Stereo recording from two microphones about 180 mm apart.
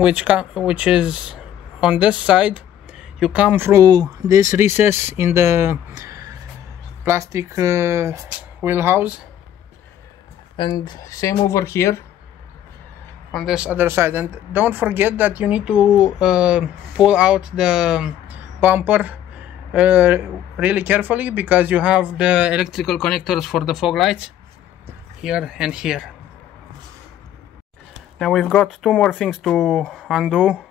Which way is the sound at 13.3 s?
Centre (ahead or behind).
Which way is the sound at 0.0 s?
5° right (ahead or behind).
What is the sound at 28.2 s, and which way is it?
Speech, centre (ahead or behind).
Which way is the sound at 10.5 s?
25° left (ahead or behind).